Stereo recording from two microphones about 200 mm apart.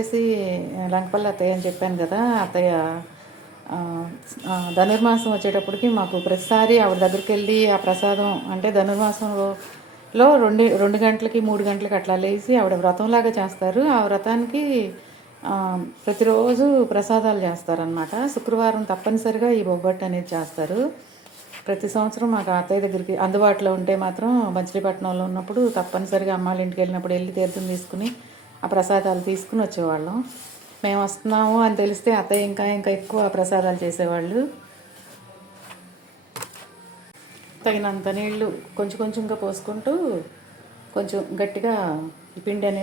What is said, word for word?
వచ్చేసి లంకపల్లి అత్తయ్య అని చెప్పాను కదా, అత్తయ్య ధనుర్మాసం వచ్చేటప్పటికి మాకు ప్రతిసారి ఆవిడ దగ్గరికి వెళ్ళి ఆ ప్రసాదం అంటే ధనుర్మాసంలో రెండు రెండు గంటలకి మూడు గంటలకి అట్లా లేచి ఆవిడ వ్రతంలాగా చేస్తారు. ఆ వ్రతానికి ప్రతిరోజు ప్రసాదాలు చేస్తారనమాట. శుక్రవారం తప్పనిసరిగా ఈ బొబ్బట్టు అనేది చేస్తారు. ప్రతి సంవత్సరం మాకు అత్తయ్య దగ్గరికి అందుబాటులో ఉంటే మాత్రం మచిలీపట్నంలో ఉన్నప్పుడు తప్పనిసరిగా అమ్మాళ్ళ ఇంటికి వెళ్ళినప్పుడు వెళ్ళి తీర్థం తీసుకుని ఆ ప్రసాదాలు తీసుకుని వచ్చేవాళ్ళం. మేము వస్తున్నాము అని తెలిస్తే అత్తయ్య ఇంకా ఇంకా ఎక్కువ ప్రసాదాలు చేసేవాళ్ళు. తగినంత నీళ్ళు కొంచెం కొంచెంగా పోసుకుంటూ కొంచెం గట్టిగా ఈ పిండి అనేది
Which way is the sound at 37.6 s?
30° right (ahead or behind).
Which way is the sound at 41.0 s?
25° right (ahead or behind).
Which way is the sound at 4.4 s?
25° right (ahead or behind).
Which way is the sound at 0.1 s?
30° right (ahead or behind).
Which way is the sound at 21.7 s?
30° right (ahead or behind).